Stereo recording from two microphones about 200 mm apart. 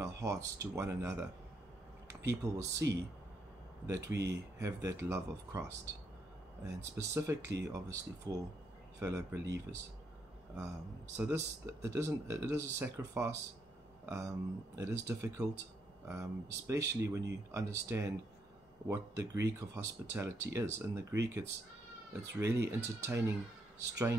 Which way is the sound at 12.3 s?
10° right (ahead or behind).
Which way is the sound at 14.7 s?
15° right (ahead or behind).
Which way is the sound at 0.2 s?
15° right (ahead or behind).